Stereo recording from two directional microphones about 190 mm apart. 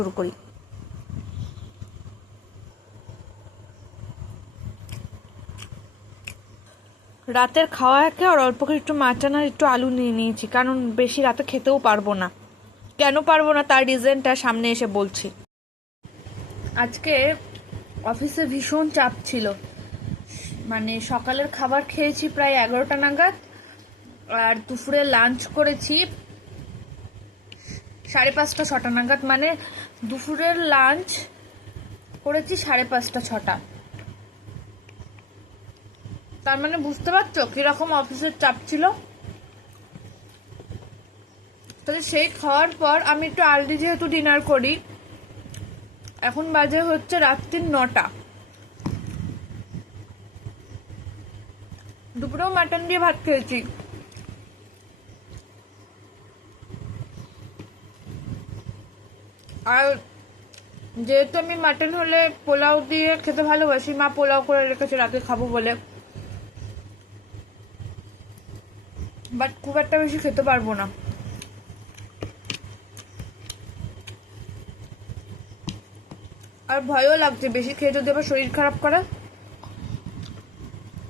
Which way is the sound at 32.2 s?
15° right (ahead or behind).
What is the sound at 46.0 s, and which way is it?
A woman's voice, 15° right (ahead or behind).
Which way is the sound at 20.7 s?
15° right (ahead or behind).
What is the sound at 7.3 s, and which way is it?
Speech, 5° left (ahead or behind).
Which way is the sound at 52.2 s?
10° right (ahead or behind).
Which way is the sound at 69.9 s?
15° right (ahead or behind).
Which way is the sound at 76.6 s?
15° right (ahead or behind).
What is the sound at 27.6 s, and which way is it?
A woman's voice, 15° right (ahead or behind).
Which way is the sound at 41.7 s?
15° right (ahead or behind).